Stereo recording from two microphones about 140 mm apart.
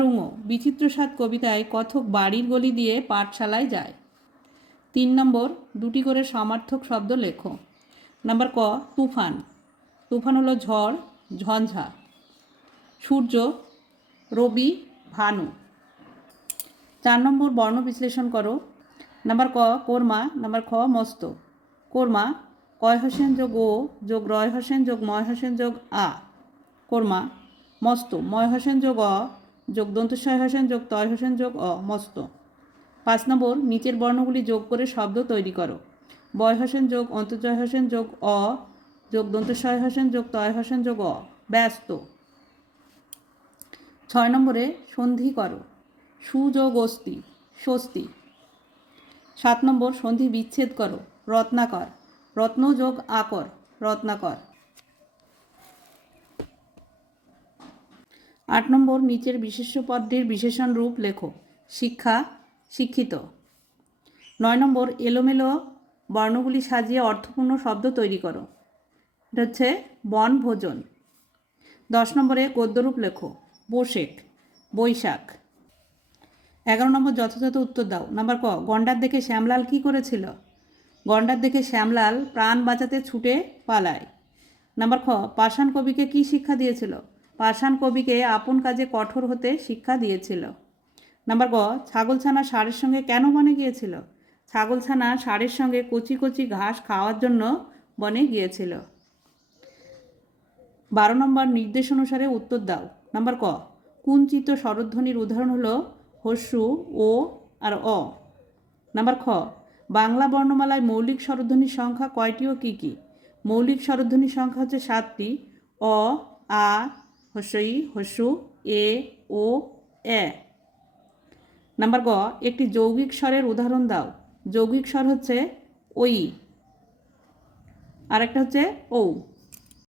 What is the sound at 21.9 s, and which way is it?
Speech, 30° right (ahead or behind).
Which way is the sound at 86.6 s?
20° right (ahead or behind).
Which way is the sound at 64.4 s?
30° right (ahead or behind).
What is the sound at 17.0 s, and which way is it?
Speech, 30° right (ahead or behind).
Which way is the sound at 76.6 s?
25° right (ahead or behind).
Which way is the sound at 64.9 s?
25° right (ahead or behind).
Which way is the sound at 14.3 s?
20° right (ahead or behind).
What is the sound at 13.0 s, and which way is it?
A woman's voice, 40° right (ahead or behind).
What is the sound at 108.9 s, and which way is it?
Speech, 25° right (ahead or behind).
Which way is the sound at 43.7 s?
30° right (ahead or behind).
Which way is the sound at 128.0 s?
20° right (ahead or behind).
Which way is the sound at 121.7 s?
25° right (ahead or behind).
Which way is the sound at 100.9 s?
25° right (ahead or behind).